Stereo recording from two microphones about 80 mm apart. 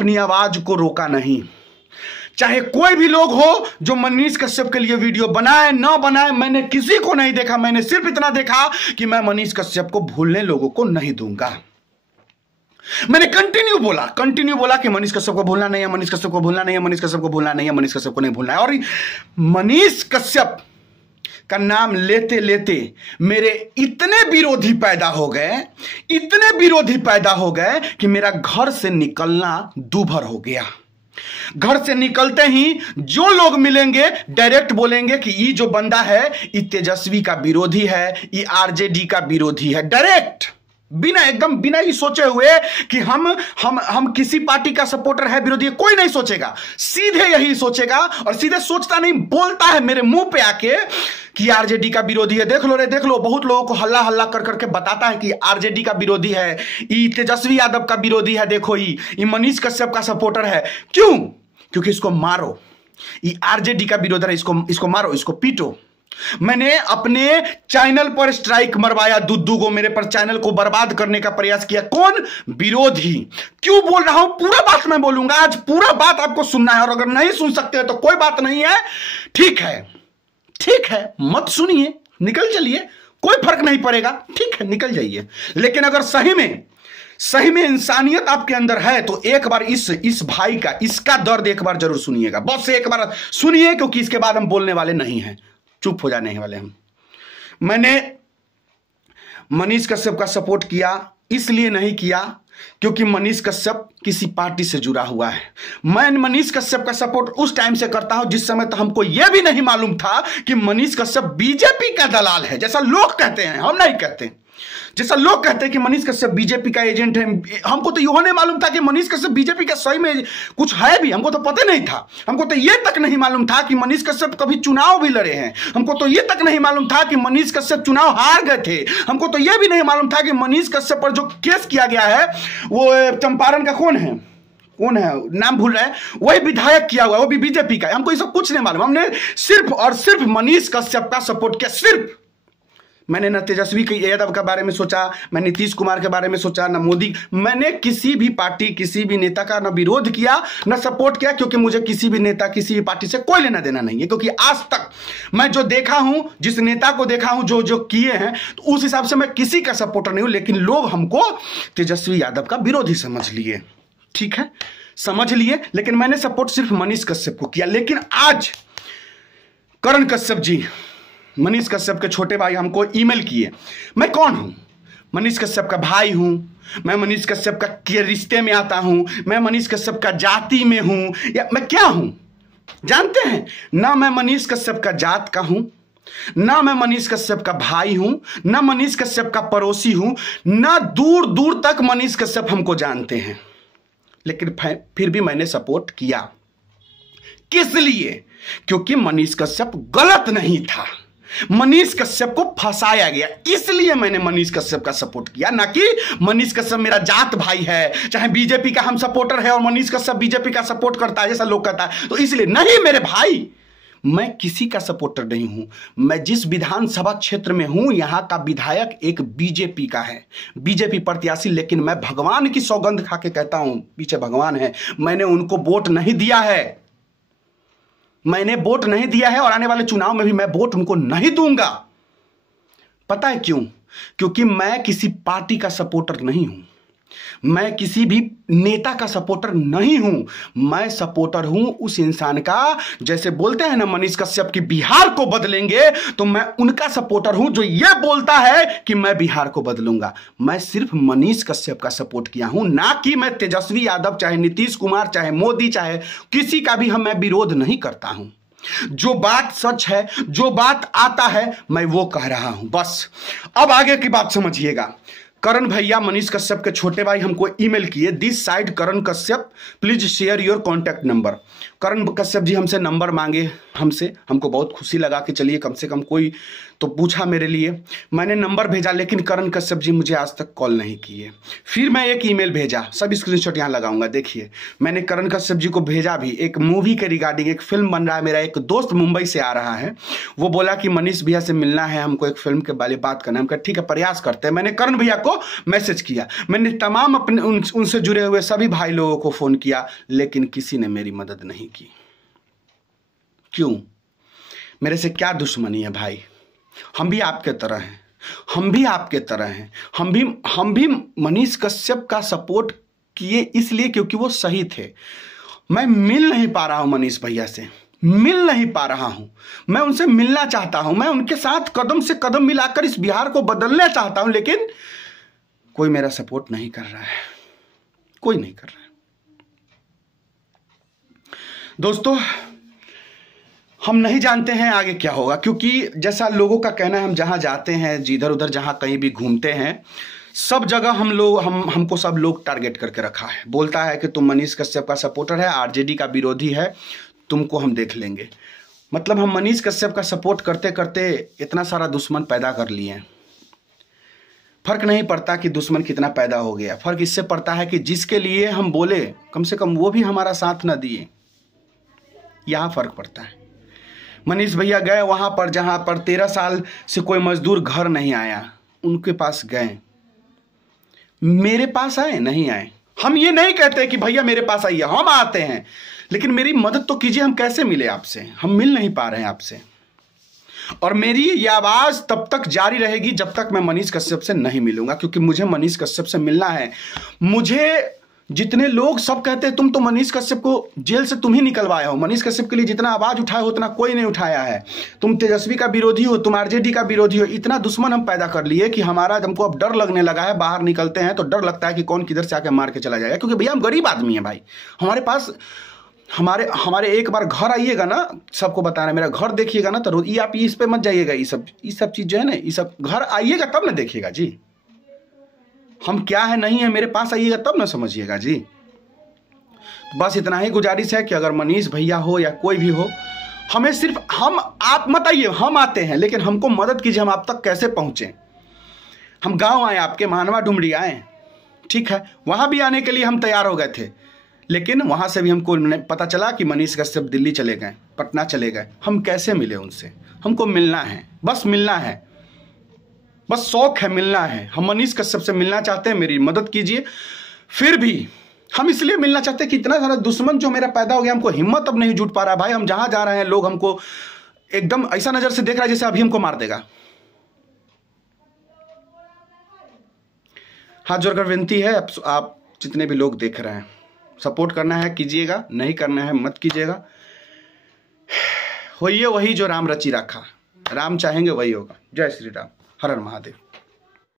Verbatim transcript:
अपनी आवाज को रोका नहीं। चाहे कोई भी लोग हो जो मनीष कश्यप के लिए वीडियो बनाए ना बनाए, मैंने किसी को नहीं देखा। मैंने सिर्फ इतना देखा कि मैं मनीष कश्यप को भूलने लोगों को नहीं दूंगा। मैंने कंटिन्यू बोला कंटिन्यू बोला कि मनीष कश्यप को भूलना नहीं है, मनीष कश्यप को भूलना नहीं है, मनीष कश्यप को भूलना नहीं है, मनीष कश्यप को नहीं भूलना है। और मनीष कश्यप का नाम लेते लेते मेरे इतने विरोधी पैदा हो गए, इतने विरोधी पैदा हो गए कि मेरा घर से निकलना दूभर हो गया। घर से निकलते ही जो लोग मिलेंगे डायरेक्ट बोलेंगे कि ये जो बंदा है ये तेजस्वी का विरोधी है, ये आरजेडी का विरोधी है। डायरेक्ट, बिना एकदम बिना ही सोचे हुए कि हम हम हम किसी पार्टी का सपोर्टर है, विरोधी है, कोई नहीं सोचेगा। सीधे यही सोचेगा, और सीधे सोचता नहीं बोलता है मेरे मुंह पे आके कि आरजेडी का विरोधी है। देख लो रे देख लो, बहुत लोगों को हल्ला हल्ला कर करके बताता है कि आरजेडी का विरोधी है, ये तेजस्वी यादव का विरोधी है, देखो ये मनीष कश्यप का सपोर्टर है। क्यों? क्योंकि इसको मारो, ये आरजेडी का विरोधी है, इसको इसको मारो, इसको पीटो। मैंने अपने चैनल पर स्ट्राइक मरवाया, दुद्दू को मेरे पर चैनल को बर्बाद करने का प्रयास किया। कौन? विरोधी। क्यों बोल रहा हूं? पूरा बात मैं बोलूंगा आज, पूरा बात आपको सुनना है, और अगर नहीं सुन सकते तो कोई बात नहीं है, ठीक है ठीक है, मत सुनिए, निकल चलिए, कोई फर्क नहीं पड़ेगा, ठीक है निकल जाइए। लेकिन अगर सही में सही में इंसानियत आपके अंदर है तो एक बार इस इस भाई का, इसका दर्द एक बार जरूर सुनिएगा, बस एक बार सुनिए, क्योंकि इसके बाद हम बोलने वाले नहीं हैं, चुप हो जाने वाले हम। मैंने मनीष कश्यप का सपोर्ट किया, इसलिए नहीं किया क्योंकि मनीष कश्यप किसी पार्टी से जुड़ा हुआ है। मैं मनीष कश्यप का सपोर्ट उस टाइम से करता हूं जिस समय तो हमको यह भी नहीं मालूम था कि मनीष कश्यप बीजेपी का दलाल है, जैसा लोग कहते हैं, हम नहीं कहते। जैसा लोग कहते हैं कि मनीष कश्यप बीजेपी का एजेंट है, हमको तो यह नहीं मालूम था कि मनीष कश्यप बीजेपी का सही में कुछ है भी, हमको तो पता नहीं था। हमको तो यह तक नहीं मालूम था कि मनीष कश्यप कभी चुनाव भी लड़े हैं। हमको तो यह तक नहीं मालूम था कि मनीष कश्यप चुनाव हार गए थे। हमको तो यह भी नहीं मालूम था कि मनीष कश्यप पर जो केस किया गया है वो चंपारण का कौन है कौन है नाम भूल रहे हैं, वही विधायक किया हुआ है, वो भी बीजेपी का है। हमको ये सब कुछ नहीं मालूम। हमने सिर्फ और सिर्फ मनीष कश्यप का सपोर्ट किया, सिर्फ। मैंने न तेजस्वी के यादव के बारे में सोचा, मैं नीतीश कुमार के बारे में सोचा, न मोदी, मैंने किसी भी पार्टी किसी भी नेता का न विरोध किया न सपोर्ट किया, क्योंकि मुझे किसी भी नेता किसी भी पार्टी से कोई लेना देना नहीं है। क्योंकि आज तक मैं जो देखा हूं, जिस नेता को देखा हूं, जो जो किए हैं, तो उस हिसाब से मैं किसी का सपोर्टर नहीं हूं। लेकिन लोग हमको तेजस्वी यादव का विरोधी समझ लिए, ठीक है, समझ लिए। लेकिन मैंने सपोर्ट सिर्फ मनीष कश्यप को किया। लेकिन आज करण कश्यप जी, मनीष कश्यप के छोटे भाई, हमको ईमेल किए। मैं कौन हूं? मनीष कश्यप का भाई हूं, मैं मनीष कश्यप का के रिश्ते में आता हूं, मैं मनीष कश्यप का जाति में हूं, या मैं क्या हूं जानते हैं? ना मैं मनीष कश्यप का जात का हूं, ना मैं मनीष कश्यप का भाई हूं, ना मनीष कश्यप का पड़ोसी हूं, ना दूर दूर तक मनीष कश्यप हमको जानते हैं। लेकिन फिर भी मैंने सपोर्ट किया। किस लिए? क्योंकि मनीष कश्यप गलत नहीं था, मनीष कश्यप को फंसाया गया, इसलिए मैंने मनीष कश्यप का सपोर्ट किया। ना कि मनीष कश्यप मेरा जात भाई है, चाहे बीजेपी का हम सपोर्टर है और मनीष कश्यप बीजेपी का सपोर्ट करता है जैसा लोग कहता है, तो इसलिए नहीं मेरे भाई, मैं किसी का सपोर्टर नहीं हूं। मैं जिस विधानसभा क्षेत्र में हूं, यहां का विधायक एक बीजेपी का है, बीजेपी प्रत्याशी। लेकिन मैं भगवान की सौगंध खा के कहता हूं, पीछे भगवान है, मैंने उनको वोट नहीं दिया है, मैंने वोट नहीं दिया है, और आने वाले चुनाव में भी मैं वोट उनको नहीं दूंगा। पता है क्यों? क्योंकि मैं किसी पार्टी का सपोर्टर नहीं हूं, मैं किसी भी नेता का सपोर्टर नहीं हूं। मैं सपोर्टर हूं उस इंसान का, जैसे बोलते हैं ना मनीष कश्यप की बिहार को बदलेंगे, तो मैं उनका सपोर्टर हूं जो ये बोलता है कि मैं बिहार को बदलूंगा। मैं सिर्फ मनीष कश्यप सपोर्ट किया हूं, ना कि मैं तेजस्वी यादव चाहे नीतीश कुमार चाहे मोदी चाहे किसी का भी हम मैं विरोध नहीं करता हूं। जो बात सच है, जो बात आता है, मैं वो कह रहा हूं बस। अब आगे की बात समझिएगा। करण भैया मनीष कश्यप के छोटे भाई हमको ईमेल किए, this side Karan Kashyap please share your contact number. करण कश्यप जी हमसे नंबर मांगे हमसे, हमको बहुत खुशी लगा कि चलिए कम से कम कोई तो पूछा मेरे लिए। मैंने नंबर भेजा, लेकिन करण कश्यप जी मुझे आज तक कॉल नहीं किए। फिर मैं एक ईमेल भेजा, सब स्क्रीनशॉट यहाँ लगाऊंगा, देखिए मैंने करण कश्यप जी को भेजा भी एक मूवी के रिगार्डिंग, एक फिल्म बन रहा है, मेरा एक दोस्त मुंबई से आ रहा है, वो बोला कि मनीष भैया से मिलना है, हमको एक फिल्म के बारे में बात करना है। हम कहा ठीक है प्रयास करते हैं। मैंने करण भैया को मैसेज किया, मैंने तमाम अपने उन, उनसे जुड़े हुए सभी भाई लोगों को फोन किया, लेकिन किसी ने मेरी मदद नहीं की। क्यों? मेरे से क्या दुश्मनी है भाई? हम भी आपके तरह हैं, हम भी आपके तरह हैं, हम भी हम भी मनीष कश्यप का सपोर्ट किए इसलिए क्योंकि वो सही थे। मैं मिल नहीं पा रहा हूं मनीष भैया से, मिल नहीं पा रहा हूं, मैं उनसे मिलना चाहता हूं, मैं उनके साथ कदम से कदम मिलाकर इस बिहार को बदलना चाहता हूं, लेकिन कोई मेरा सपोर्ट नहीं कर रहा है, कोई नहीं कर रहा है। दोस्तों हम नहीं जानते हैं आगे क्या होगा, क्योंकि जैसा लोगों का कहना है, हम जहां जाते हैं, जिधर उधर जहां कहीं भी घूमते हैं, सब जगह हम लोग हम हमको सब लोग टारगेट करके रखा है। बोलता है कि तुम मनीष कश्यप का सपोर्टर है, आरजेडी का विरोधी है, तुमको हम देख लेंगे। मतलब हम मनीष कश्यप का सपोर्ट करते करते इतना सारा दुश्मन पैदा कर लिए हैं। फर्क नहीं पड़ता कि दुश्मन कितना पैदा हो गया, फर्क इससे पड़ता है कि जिसके लिए हम बोले कम से कम वो भी हमारा साथ न दिए, यहां फर्क पड़ता है। मनीष भैया गए वहां पर जहां पर तेरह साल से कोई मजदूर घर नहीं आया, उनके पास गए, मेरे पास आए नहीं आए। हम ये नहीं कहते कि भैया मेरे पास आइए, हम आते हैं, लेकिन मेरी मदद तो कीजिए। हम कैसे मिले आपसे? हम मिल नहीं पा रहे हैं आपसे, और मेरी ये आवाज तब तक जारी रहेगी जब तक मैं मनीष कश्यप से नहीं मिलूंगा, क्योंकि मुझे मनीष कश्यप से मिलना है। मुझे जितने लोग सब कहते हैं तुम तो मनीष कश्यप को जेल से तुम ही निकलवाए हो, मनीष कश्यप के लिए जितना आवाज उठाए हो उतना कोई नहीं उठाया है, तुम तेजस्वी का विरोधी हो, तुम आरजेडी का विरोधी हो। इतना दुश्मन हम पैदा कर लिए कि हमारा हमको अब डर लगने लगा है। बाहर निकलते हैं तो डर लगता है कि कौन किधर से आके मार के चला जाएगा, क्योंकि भैया हम गरीब आदमी हैं भाई। हमारे पास हमारे हमारे एक बार घर आइएगा ना, सबको बता रहे हैं, मेरा घर देखिएगा ना, तो ये आप इस पे मत जाइएगा, ये सब ये सब चीज जो है ना, ये सब घर आइएगा तब ना देखिएगा जी हम क्या है नहीं है, मेरे पास आइएगा तब ना समझिएगा जी। बस इतना ही गुजारिश है कि अगर मनीष भैया हो या कोई भी हो, हमें सिर्फ हम आप मत आइए, हम आते हैं, लेकिन हमको मदद कीजिए। हम आप तक कैसे पहुंचे? हम गांव आए, आपके महानवा डुमरी आए, ठीक है, वहां भी आने के लिए हम तैयार हो गए थे, लेकिन वहां से भी हमको पता चला कि मनीष कश्यप दिल्ली चले गए, पटना चले गए। हम कैसे मिले उनसे? हमको मिलना है, बस मिलना है, बस शौक है, मिलना है। हम मनीष कश्यप से मिलना चाहते हैं, मेरी मदद कीजिए। फिर भी हम इसलिए मिलना चाहते हैं कि इतना सारा दुश्मन जो मेरा पैदा हो गया, हमको हिम्मत अब नहीं जुट पा रहा भाई। हम जहां जा रहे हैं लोग हमको एकदम ऐसा नजर से देख रहा है जैसे अभी हमको मार देगा। हाथ जोड़कर विनती है, आप जितने भी लोग देख रहे हैं, सपोर्ट करना है कीजिएगा, नहीं करना है मत कीजिएगा। होइए वही जो राम रची रखा, राम चाहेंगे वही होगा। जय श्री राम, हर हर महादेव।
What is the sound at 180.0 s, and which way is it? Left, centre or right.
Speech, left.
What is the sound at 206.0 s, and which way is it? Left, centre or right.
Speech, left.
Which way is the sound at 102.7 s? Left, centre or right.
Left.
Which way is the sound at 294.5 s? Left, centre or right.
Left.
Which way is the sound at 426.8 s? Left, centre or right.
Left.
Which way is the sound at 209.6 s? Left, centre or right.
Left.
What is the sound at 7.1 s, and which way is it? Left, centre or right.
A man's voice, left.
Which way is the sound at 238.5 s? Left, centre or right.
Left.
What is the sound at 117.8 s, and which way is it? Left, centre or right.
A woman's voice, left.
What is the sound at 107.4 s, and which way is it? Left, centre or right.
A woman's voice, left.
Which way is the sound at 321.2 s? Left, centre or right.
Left.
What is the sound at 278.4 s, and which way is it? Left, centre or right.
A man's voice, left.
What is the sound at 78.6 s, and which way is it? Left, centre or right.
Speech, left.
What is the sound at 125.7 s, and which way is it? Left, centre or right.
Speech, left.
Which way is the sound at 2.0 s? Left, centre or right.
Left.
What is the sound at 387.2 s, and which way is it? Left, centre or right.
A man's voice, left.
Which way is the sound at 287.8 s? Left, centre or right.
Left.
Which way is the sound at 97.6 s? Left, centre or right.
Left.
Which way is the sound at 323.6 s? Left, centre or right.
Left.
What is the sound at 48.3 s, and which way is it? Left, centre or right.
Speech, left.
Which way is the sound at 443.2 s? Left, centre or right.
Left.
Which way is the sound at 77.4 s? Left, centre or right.
Left.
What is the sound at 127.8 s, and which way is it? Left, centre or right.
Speech, left.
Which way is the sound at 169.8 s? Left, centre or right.
Left.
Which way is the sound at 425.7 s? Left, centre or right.
Left.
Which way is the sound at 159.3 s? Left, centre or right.
Left.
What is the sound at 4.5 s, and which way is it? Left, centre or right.
A man's voice, left.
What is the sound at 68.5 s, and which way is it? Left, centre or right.
Speech, left.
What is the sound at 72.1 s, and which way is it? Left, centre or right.
Speech, left.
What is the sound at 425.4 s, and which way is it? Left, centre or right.
A man's voice, left.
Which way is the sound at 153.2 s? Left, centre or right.
Left.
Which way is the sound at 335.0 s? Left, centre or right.
Left.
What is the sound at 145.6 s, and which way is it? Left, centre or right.
Speech, left.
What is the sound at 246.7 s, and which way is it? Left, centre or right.
Speech, left.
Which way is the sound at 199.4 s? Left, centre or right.
Left.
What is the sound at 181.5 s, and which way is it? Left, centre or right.
Speech, left.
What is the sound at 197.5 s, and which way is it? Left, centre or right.
Speech, left.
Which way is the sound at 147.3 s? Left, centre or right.
Left.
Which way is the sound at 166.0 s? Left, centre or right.
Left.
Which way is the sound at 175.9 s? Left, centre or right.
Left.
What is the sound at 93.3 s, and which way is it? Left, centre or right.
Speech, left.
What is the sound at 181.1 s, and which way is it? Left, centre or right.
Speech, left.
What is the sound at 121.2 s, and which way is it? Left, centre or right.
Speech, left.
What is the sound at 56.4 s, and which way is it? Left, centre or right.
Speech, left.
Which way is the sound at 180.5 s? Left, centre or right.
Left.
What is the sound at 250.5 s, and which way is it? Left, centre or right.
Speech, left.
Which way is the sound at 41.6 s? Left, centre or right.
Left.